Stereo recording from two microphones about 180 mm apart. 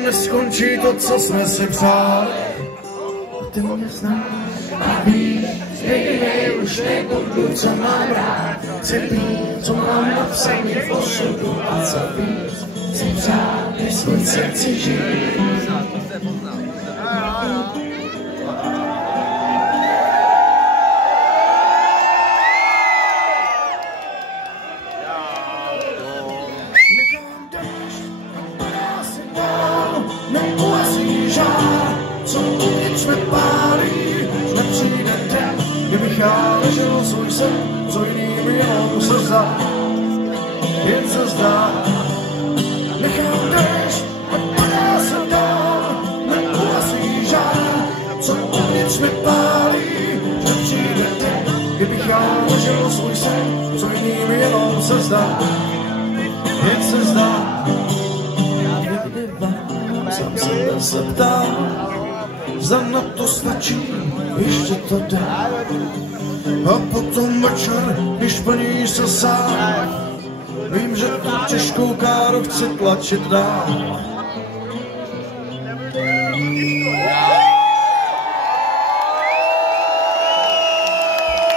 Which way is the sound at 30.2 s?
35° left (ahead or behind).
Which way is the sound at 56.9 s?
35° left (ahead or behind).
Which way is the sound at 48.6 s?
35° left (ahead or behind).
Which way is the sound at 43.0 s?
35° left (ahead or behind).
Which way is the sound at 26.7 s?
50° left (ahead or behind).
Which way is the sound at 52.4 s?
35° left (ahead or behind).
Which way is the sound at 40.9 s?
30° left (ahead or behind).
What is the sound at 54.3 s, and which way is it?
Music, 30° left (ahead or behind).